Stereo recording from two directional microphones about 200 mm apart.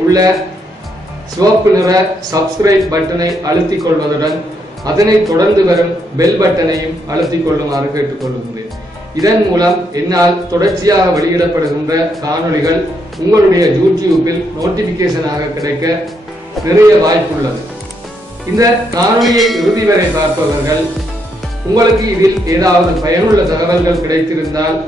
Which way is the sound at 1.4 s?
20° right (ahead or behind).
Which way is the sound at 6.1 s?
15° right (ahead or behind).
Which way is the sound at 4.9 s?
20° right (ahead or behind).